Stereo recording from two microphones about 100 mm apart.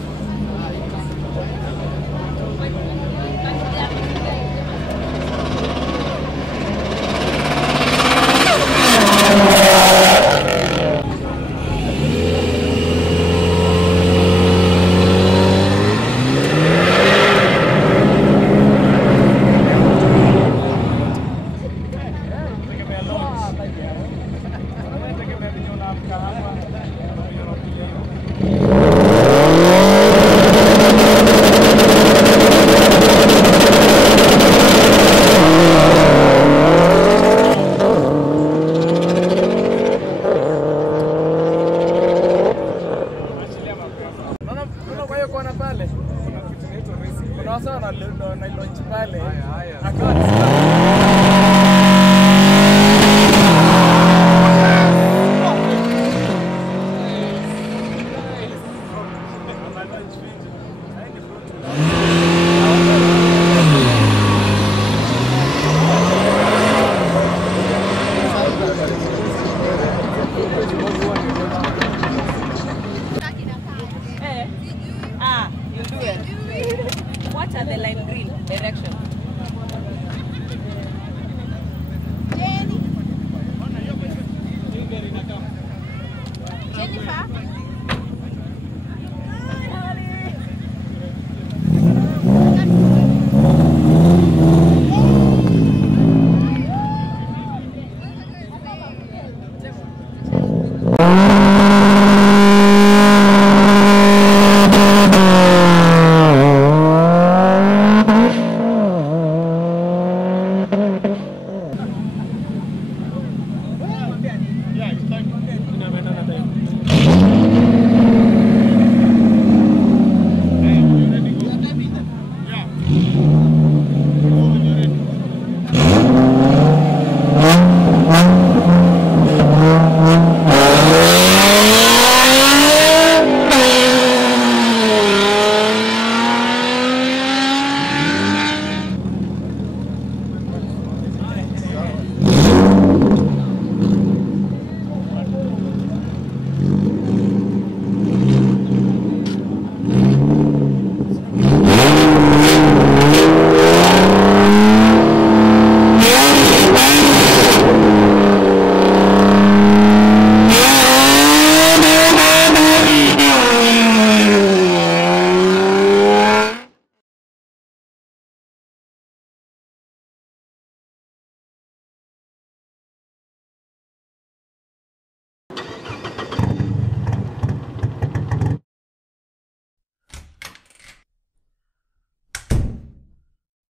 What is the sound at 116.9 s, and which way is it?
Vehicle, centre (ahead or behind).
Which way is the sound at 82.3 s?
40° left (ahead or behind).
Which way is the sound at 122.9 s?
40° right (ahead or behind).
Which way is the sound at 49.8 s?
20° right (ahead or behind).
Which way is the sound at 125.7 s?
25° right (ahead or behind).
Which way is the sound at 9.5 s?
25° right (ahead or behind).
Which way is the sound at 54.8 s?
10° left (ahead or behind).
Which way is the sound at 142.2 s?
20° right (ahead or behind).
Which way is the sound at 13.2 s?
10° right (ahead or behind).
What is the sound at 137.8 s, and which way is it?
Vehicle, 5° left (ahead or behind).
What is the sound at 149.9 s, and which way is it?
Vehicle, 15° right (ahead or behind).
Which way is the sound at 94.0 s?
40° left (ahead or behind).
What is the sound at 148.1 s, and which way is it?
Vehicle, 5° right (ahead or behind).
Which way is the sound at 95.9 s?
20° left (ahead or behind).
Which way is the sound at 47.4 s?
30° right (ahead or behind).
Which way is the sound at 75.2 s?
30° right (ahead or behind).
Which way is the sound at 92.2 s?
20° left (ahead or behind).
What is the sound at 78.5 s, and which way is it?
Vehicle, 25° right (ahead or behind).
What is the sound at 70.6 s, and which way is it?
Vehicle, 5° left (ahead or behind).